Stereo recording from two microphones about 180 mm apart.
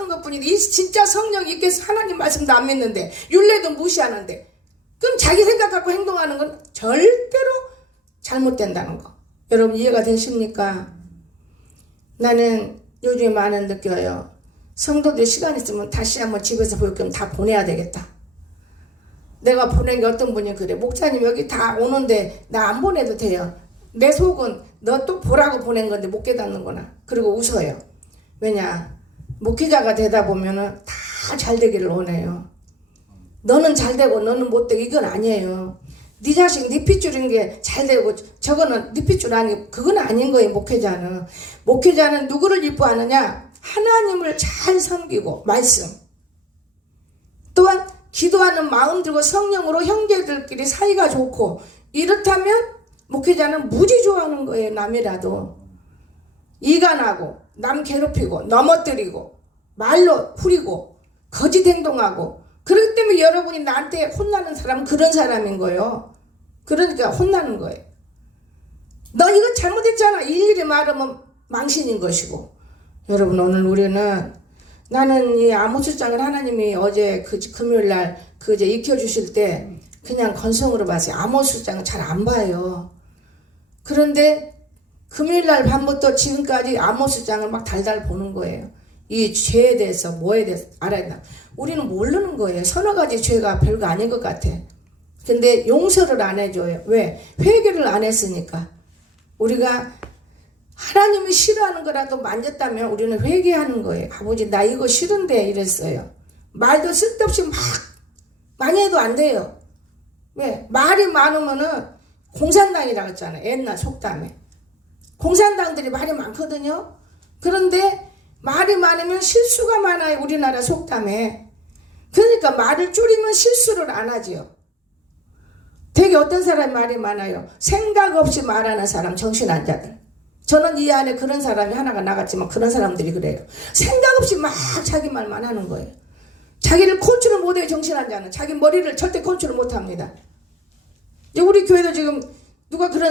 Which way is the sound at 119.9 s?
40° right (ahead or behind).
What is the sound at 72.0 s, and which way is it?
Speech, 45° right (ahead or behind).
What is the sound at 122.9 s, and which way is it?
A woman's voice, 40° right (ahead or behind).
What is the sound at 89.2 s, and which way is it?
Speech, 45° right (ahead or behind).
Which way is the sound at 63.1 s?
40° right (ahead or behind).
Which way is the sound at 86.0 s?
40° right (ahead or behind).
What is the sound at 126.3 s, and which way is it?
A woman's voice, 45° right (ahead or behind).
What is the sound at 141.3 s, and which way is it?
A woman's voice, 40° right (ahead or behind).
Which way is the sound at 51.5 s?
45° right (ahead or behind).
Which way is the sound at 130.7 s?
45° right (ahead or behind).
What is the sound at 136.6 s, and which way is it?
A woman's voice, 40° right (ahead or behind).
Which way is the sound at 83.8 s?
45° right (ahead or behind).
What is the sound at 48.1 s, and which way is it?
A woman's voice, 45° right (ahead or behind).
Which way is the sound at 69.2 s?
45° right (ahead or behind).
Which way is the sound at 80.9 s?
40° right (ahead or behind).